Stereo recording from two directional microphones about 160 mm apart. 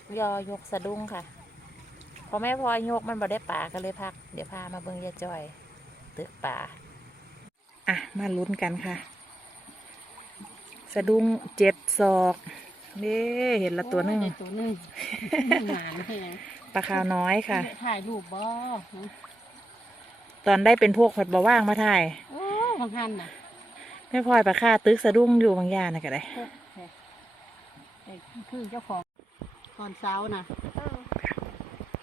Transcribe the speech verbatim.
ยอยกสะดุ้งค่ะพอแม่พอยกมันบ่ได้ป่าก็เลยพักเดี๋ยวพามาเบิ่งยาจอยตึกป่าอ่ะมาลุ้นกันค่ะสะดุ้งเจ็ดศอกนี่เห็นละตัวนึงตัวนึงปลาขาวน้อยค่ะถ่ายรูปบ่ตอนได้เป็นพวกผัดบ่ว่างมาถ่ายโอ้บางท่านน่ะแม่พลอยปลาค่าตึกสะดุ้งอยู่บางอย่างนะก็ได้คือเจ้าของตอนเช้านะ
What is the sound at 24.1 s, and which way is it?
Speech, centre (ahead or behind).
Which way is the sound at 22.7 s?
30° left (ahead or behind).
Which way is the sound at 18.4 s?
25° left (ahead or behind).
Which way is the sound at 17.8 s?
45° left (ahead or behind).